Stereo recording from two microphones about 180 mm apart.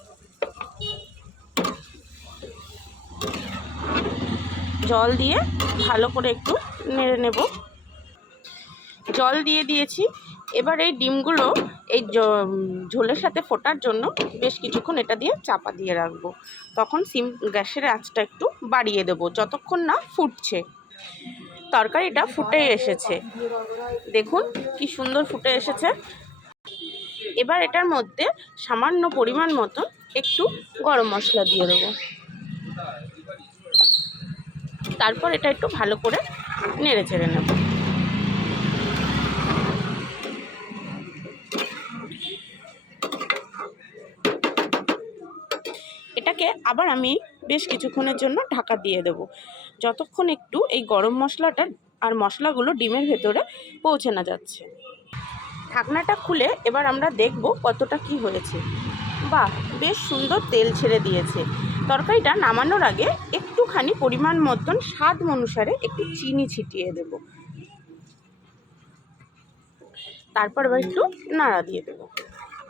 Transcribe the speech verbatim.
জল দিয়ে ভালো করে একটু নেড়ে নেব। জল দিয়ে দিয়েছি। এবার এই ডিমগুলো এই ঝোলের সাথে ফোটার জন্য বেশ কিছুক্ষণ এটা দিয়ে চাপা দিয়ে রাখবো। তখন সিম গ্যাসের আঁচটা একটু বাড়িয়ে দেবো যতক্ষণ না ফুটছে। তরকারিটা ফুটে এসেছে, দেখুন কি সুন্দর ফুটে এসেছে। এবার এটার মধ্যে সামান্য পরিমাণ মতো একটু গরম মশলা দিয়ে দেবো। তারপর এটা একটু ভালো করে নেড়ে চেড়ে নেব। এটাকে আবার আমি বেশ কিছুক্ষণের জন্য ঢাকা দিয়ে দেব, যতক্ষণ একটু এই গরম মশলাটা আর মশলাগুলো ডিমের ভেতরে পৌঁছে না যাচ্ছে। ঢাকনাটা খুলে এবার আমরা দেখব কতটা কি হয়েছে। বাহ, বেশ সুন্দর তেল ছেড়ে দিয়েছে। তরকারিটা নামানোর আগে একটুখানি পরিমাণ মতন স্বাদ অনুসারে একটু চিনি ছিটিয়ে দেব। তারপর এবার একটু নাড়া দিয়ে দেব।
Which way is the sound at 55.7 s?
10° left (ahead or behind).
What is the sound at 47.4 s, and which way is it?
Speech, 25° left (ahead or behind).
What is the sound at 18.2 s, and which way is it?
Speech, 5° left (ahead or behind).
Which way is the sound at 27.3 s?
5° left (ahead or behind).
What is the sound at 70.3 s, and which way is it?
Speech, 10° left (ahead or behind).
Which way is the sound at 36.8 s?
5° left (ahead or behind).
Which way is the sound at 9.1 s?
10° left (ahead or behind).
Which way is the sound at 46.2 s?
30° left (ahead or behind).